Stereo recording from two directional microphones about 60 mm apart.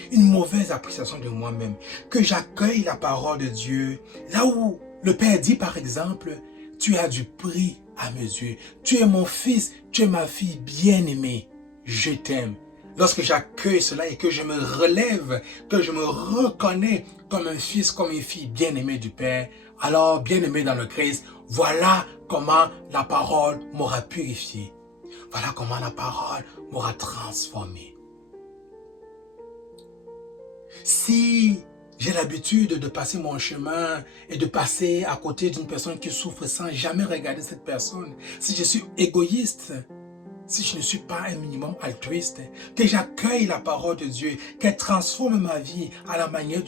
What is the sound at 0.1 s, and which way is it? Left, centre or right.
Speech, right.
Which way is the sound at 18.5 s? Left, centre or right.
Right.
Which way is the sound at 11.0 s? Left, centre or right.
Right.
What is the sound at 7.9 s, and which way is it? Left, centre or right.
Speech, right.